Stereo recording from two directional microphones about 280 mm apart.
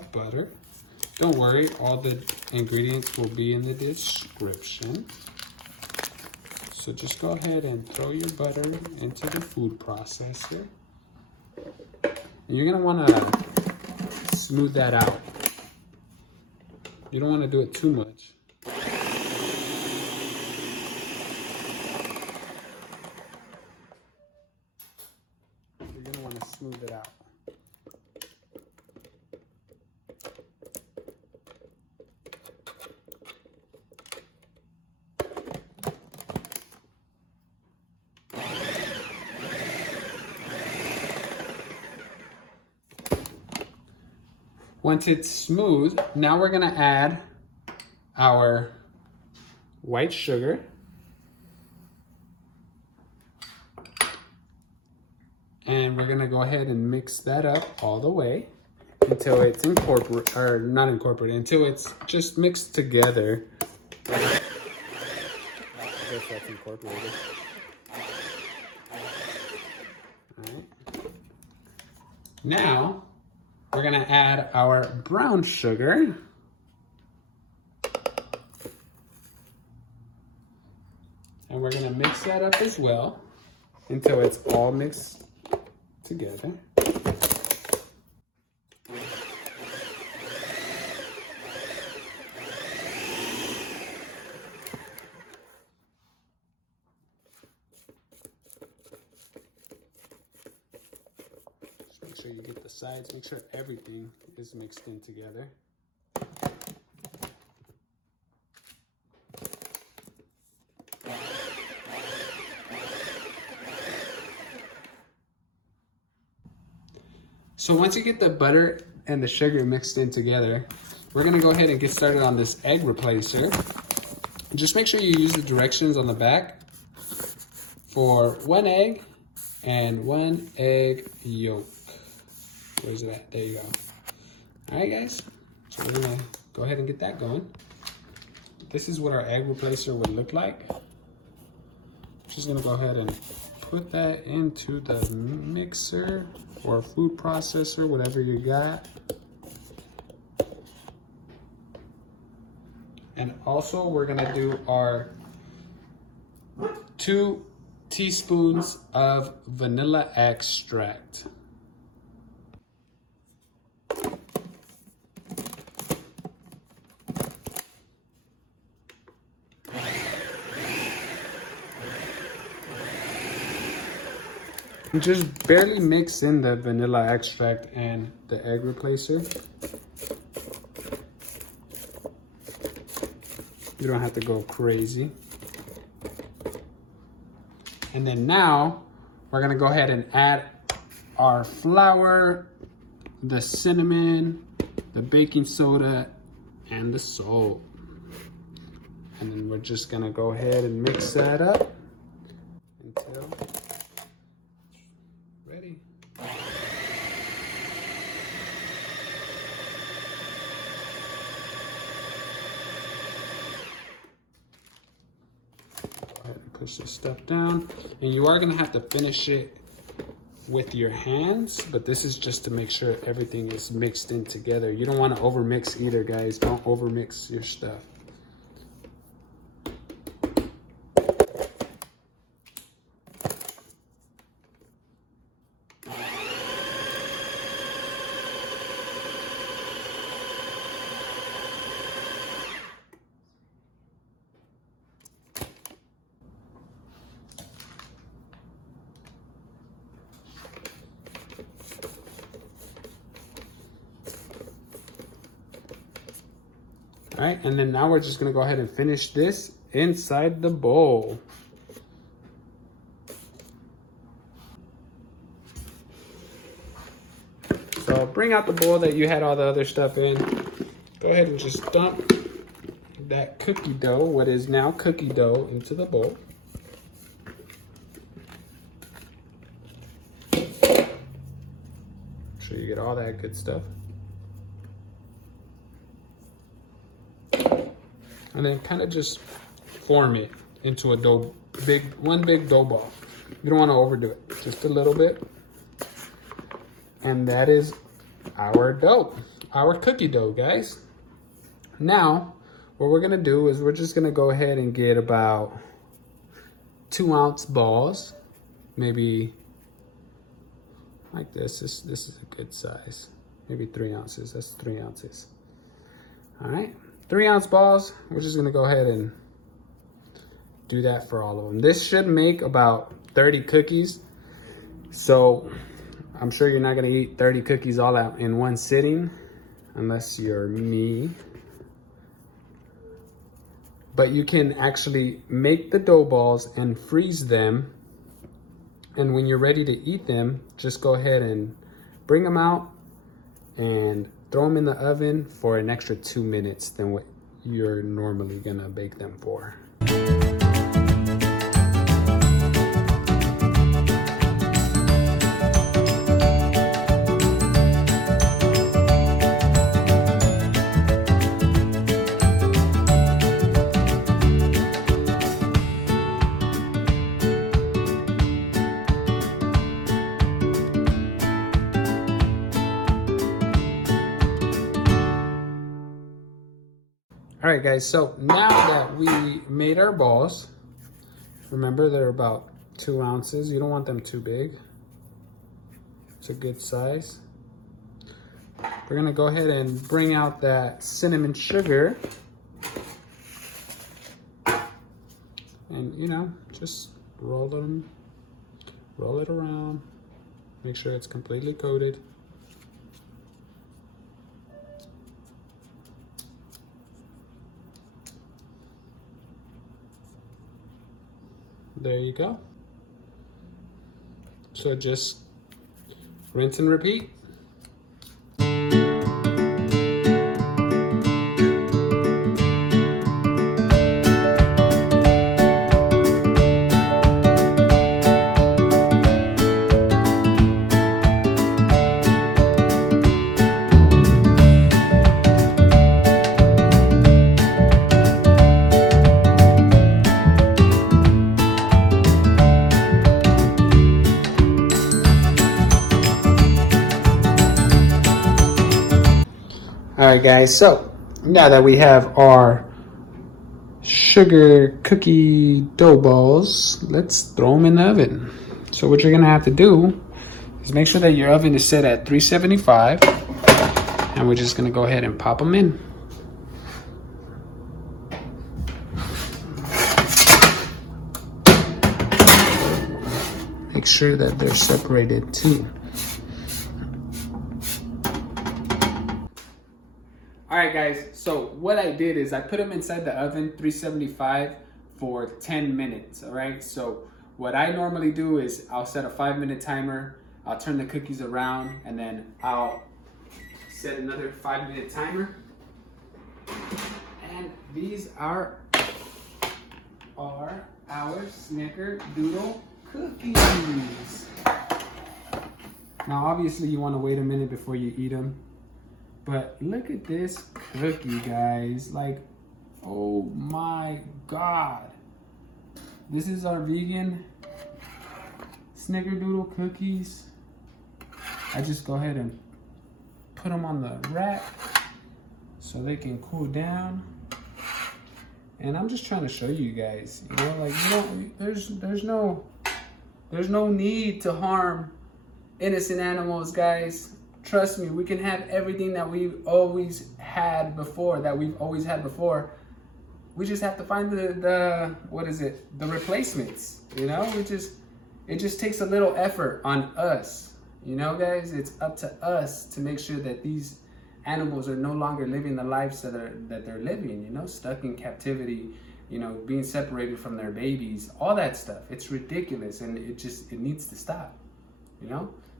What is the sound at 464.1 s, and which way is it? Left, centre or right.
Speech, centre.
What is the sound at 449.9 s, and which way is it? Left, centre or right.
Speech, centre.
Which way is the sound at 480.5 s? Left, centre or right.
Centre.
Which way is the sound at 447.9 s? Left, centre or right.
Centre.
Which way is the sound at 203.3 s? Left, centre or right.
Centre.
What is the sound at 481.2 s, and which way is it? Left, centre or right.
Speech, centre.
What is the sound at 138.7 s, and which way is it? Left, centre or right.
Speech, left.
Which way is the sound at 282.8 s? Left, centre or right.
Centre.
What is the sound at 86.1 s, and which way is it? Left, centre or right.
Speech, centre.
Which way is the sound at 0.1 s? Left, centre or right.
Left.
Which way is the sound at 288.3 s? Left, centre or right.
Centre.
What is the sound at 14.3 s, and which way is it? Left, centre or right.
Speech, centre.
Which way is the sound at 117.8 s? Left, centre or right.
Left.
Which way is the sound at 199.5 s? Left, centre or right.
Centre.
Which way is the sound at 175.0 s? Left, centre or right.
Centre.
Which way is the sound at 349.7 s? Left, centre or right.
Centre.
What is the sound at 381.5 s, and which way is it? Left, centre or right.
Speech, centre.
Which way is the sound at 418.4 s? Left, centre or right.
Centre.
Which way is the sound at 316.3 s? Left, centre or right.
Centre.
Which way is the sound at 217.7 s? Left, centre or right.
Centre.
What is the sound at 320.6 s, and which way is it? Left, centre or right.
Speech, centre.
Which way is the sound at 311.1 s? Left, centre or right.
Centre.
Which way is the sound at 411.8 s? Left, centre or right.
Centre.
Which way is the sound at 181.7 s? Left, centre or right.
Centre.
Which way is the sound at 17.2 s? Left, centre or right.
Centre.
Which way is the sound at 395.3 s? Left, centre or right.
Centre.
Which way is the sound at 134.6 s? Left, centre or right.
Left.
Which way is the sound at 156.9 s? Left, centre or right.
Centre.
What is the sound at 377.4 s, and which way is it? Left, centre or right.
Speech, centre.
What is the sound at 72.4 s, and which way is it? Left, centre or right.
Speech, left.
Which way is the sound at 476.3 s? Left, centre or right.
Centre.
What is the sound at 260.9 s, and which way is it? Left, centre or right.
Speech, left.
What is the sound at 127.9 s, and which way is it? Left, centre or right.
Speech, left.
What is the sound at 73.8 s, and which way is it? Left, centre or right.
Speech, left.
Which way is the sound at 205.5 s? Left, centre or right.
Left.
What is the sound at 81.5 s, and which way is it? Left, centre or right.
Dishes, left.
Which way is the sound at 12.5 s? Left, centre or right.
Centre.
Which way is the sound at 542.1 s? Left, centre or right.
Centre.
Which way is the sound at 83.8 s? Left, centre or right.
Centre.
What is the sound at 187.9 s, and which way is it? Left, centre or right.
Speech, left.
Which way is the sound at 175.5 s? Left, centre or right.
Centre.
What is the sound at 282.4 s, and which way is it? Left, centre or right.
Vehicle, centre.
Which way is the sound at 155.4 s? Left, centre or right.
Centre.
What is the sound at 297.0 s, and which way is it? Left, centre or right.
Speech, centre.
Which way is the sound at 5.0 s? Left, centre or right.
Centre.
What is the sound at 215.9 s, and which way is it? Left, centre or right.
Typewriter, centre.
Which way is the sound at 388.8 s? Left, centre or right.
Centre.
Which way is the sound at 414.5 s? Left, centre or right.
Centre.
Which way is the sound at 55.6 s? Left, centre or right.
Centre.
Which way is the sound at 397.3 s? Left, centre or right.
Centre.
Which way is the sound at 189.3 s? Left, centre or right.
Centre.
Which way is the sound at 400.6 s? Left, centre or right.
Centre.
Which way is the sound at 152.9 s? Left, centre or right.
Left.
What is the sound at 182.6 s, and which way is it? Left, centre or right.
Shuffling cards, centre.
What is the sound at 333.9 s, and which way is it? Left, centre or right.
Speech, centre.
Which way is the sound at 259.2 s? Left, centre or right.
Centre.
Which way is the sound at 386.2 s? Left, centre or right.
Centre.